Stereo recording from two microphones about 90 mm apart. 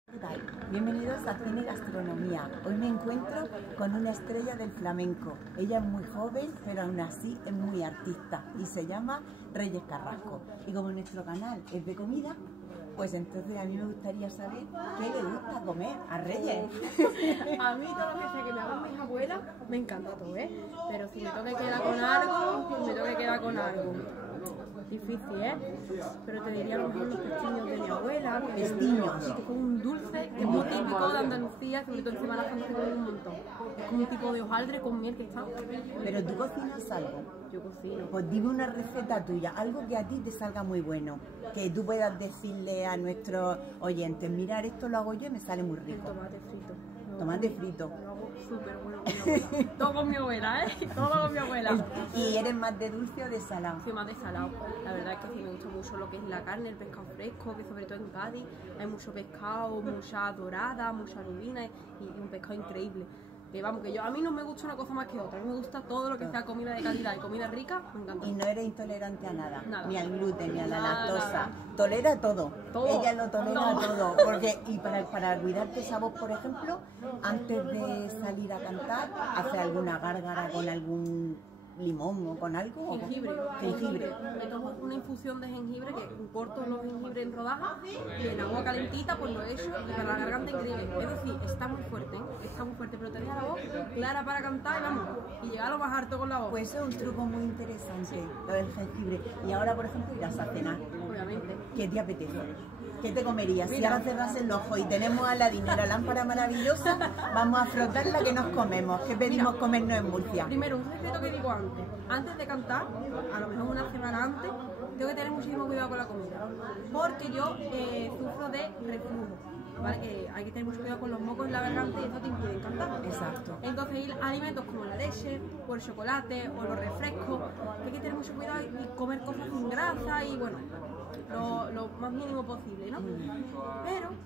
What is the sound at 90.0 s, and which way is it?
A woman's voice, 20° left (ahead or behind).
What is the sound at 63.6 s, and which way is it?
A woman's voice, 15° left (ahead or behind).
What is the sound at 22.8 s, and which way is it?
Chatter, 15° left (ahead or behind).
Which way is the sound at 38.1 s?
20° left (ahead or behind).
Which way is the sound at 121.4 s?
20° left (ahead or behind).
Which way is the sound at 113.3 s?
20° left (ahead or behind).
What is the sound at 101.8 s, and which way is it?
A woman's voice, 15° left (ahead or behind).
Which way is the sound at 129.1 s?
25° left (ahead or behind).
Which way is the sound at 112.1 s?
20° left (ahead or behind).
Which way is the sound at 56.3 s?
25° left (ahead or behind).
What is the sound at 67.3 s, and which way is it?
A woman's voice, 15° left (ahead or behind).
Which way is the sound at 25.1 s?
30° left (ahead or behind).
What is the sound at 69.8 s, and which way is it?
A woman's voice, 15° left (ahead or behind).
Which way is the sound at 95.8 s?
20° left (ahead or behind).